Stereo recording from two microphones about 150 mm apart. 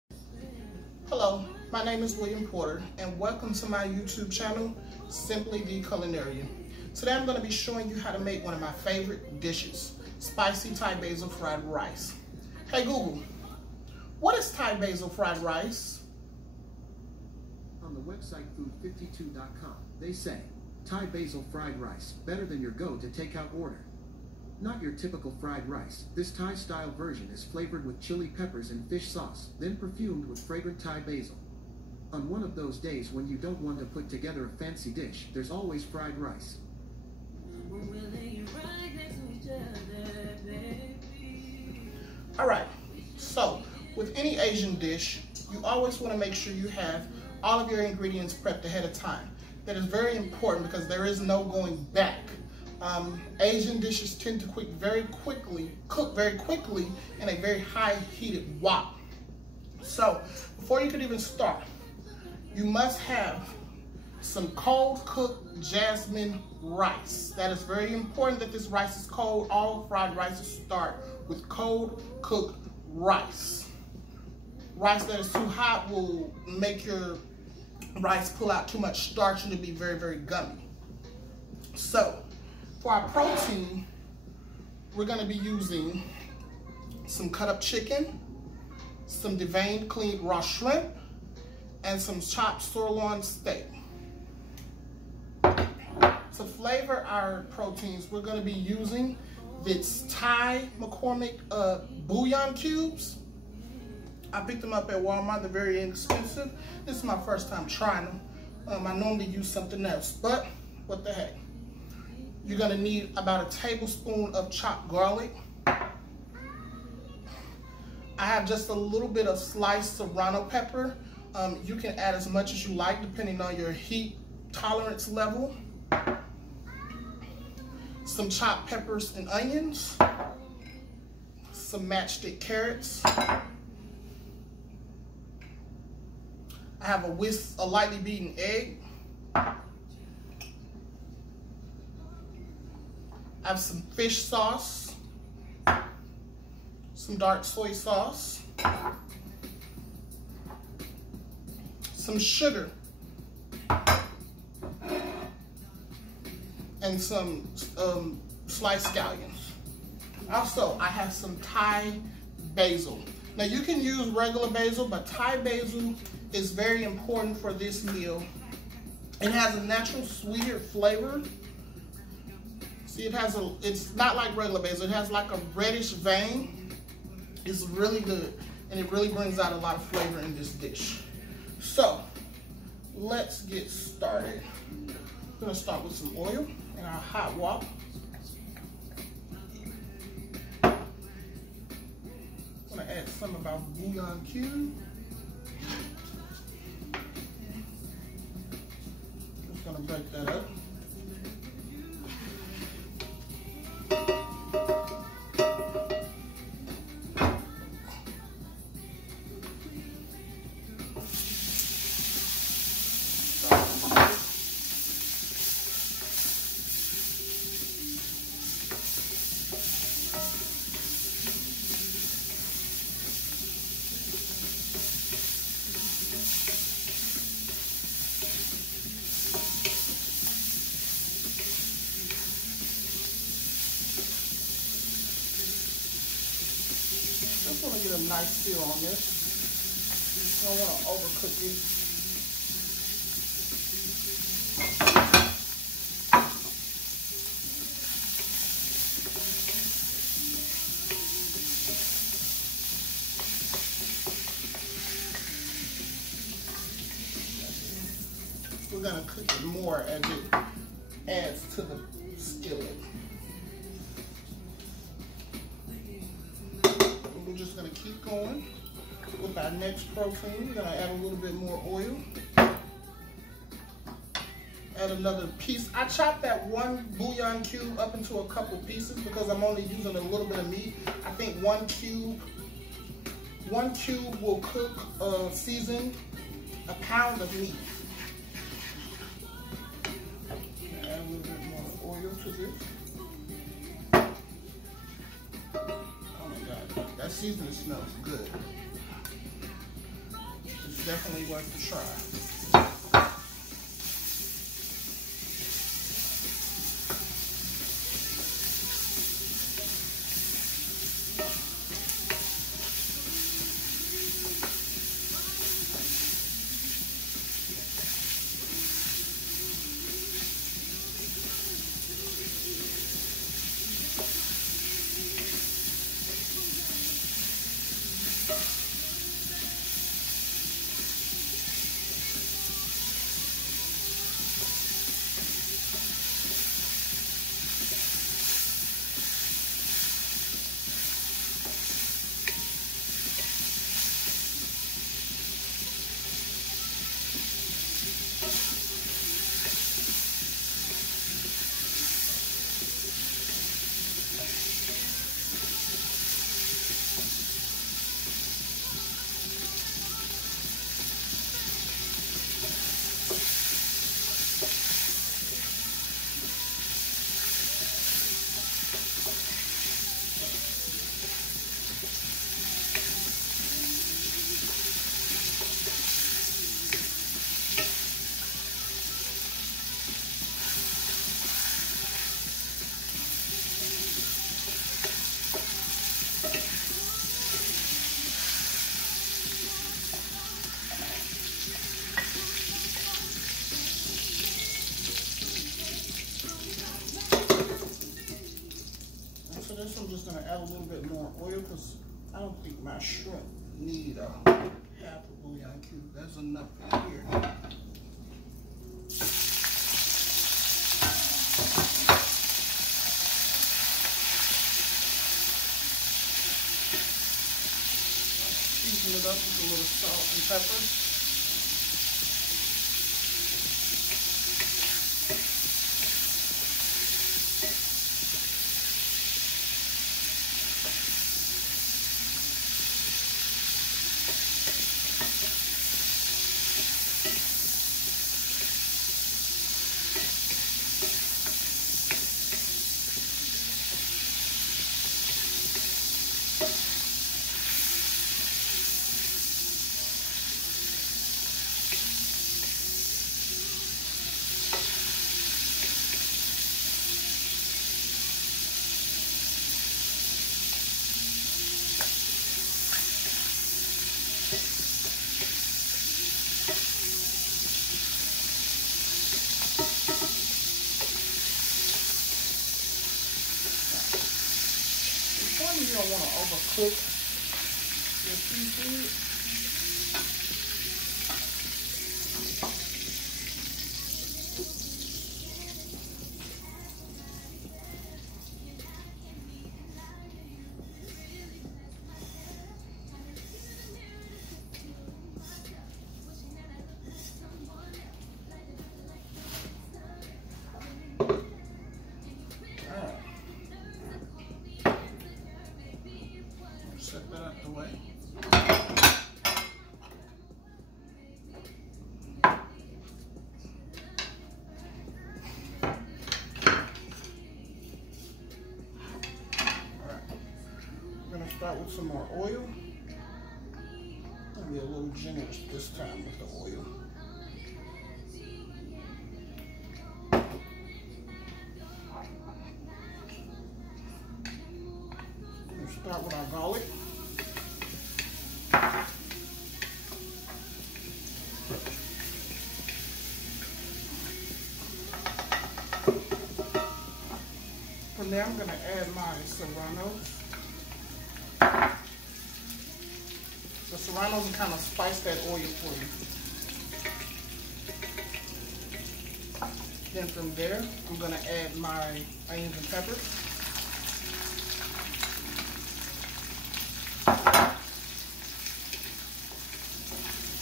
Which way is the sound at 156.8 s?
Centre (ahead or behind).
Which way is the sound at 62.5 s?
5° right (ahead or behind).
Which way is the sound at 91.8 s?
Centre (ahead or behind).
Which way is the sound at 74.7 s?
5° right (ahead or behind).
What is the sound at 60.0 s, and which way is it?
Speech, centre (ahead or behind).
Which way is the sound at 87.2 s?
Centre (ahead or behind).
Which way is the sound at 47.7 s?
Centre (ahead or behind).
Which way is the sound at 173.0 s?
Centre (ahead or behind).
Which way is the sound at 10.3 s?
Centre (ahead or behind).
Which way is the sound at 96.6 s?
10° right (ahead or behind).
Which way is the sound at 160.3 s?
5° right (ahead or behind).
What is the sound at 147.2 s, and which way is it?
Speech, 5° left (ahead or behind).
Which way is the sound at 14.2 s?
5° right (ahead or behind).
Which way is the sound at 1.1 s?
Centre (ahead or behind).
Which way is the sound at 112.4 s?
Centre (ahead or behind).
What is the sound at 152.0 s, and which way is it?
A woman's voice, 5° right (ahead or behind).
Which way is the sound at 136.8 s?
Centre (ahead or behind).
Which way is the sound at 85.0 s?
5° right (ahead or behind).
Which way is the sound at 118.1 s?
5° right (ahead or behind).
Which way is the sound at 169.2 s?
Centre (ahead or behind).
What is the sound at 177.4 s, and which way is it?
Speech, 5° right (ahead or behind).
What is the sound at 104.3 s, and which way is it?
A woman's voice, centre (ahead or behind).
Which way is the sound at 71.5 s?
5° right (ahead or behind).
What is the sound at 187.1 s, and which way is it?
Speech, 10° left (ahead or behind).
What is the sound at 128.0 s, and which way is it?
Speech, centre (ahead or behind).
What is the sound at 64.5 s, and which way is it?
Speech, 5° right (ahead or behind).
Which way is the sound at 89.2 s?
Centre (ahead or behind).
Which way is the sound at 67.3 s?
5° right (ahead or behind).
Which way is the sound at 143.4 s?
5° right (ahead or behind).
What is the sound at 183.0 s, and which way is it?
A man's voice, 10° right (ahead or behind).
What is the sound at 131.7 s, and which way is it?
Speech, centre (ahead or behind).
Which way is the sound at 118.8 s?
5° right (ahead or behind).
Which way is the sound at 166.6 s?
5° left (ahead or behind).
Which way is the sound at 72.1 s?
Centre (ahead or behind).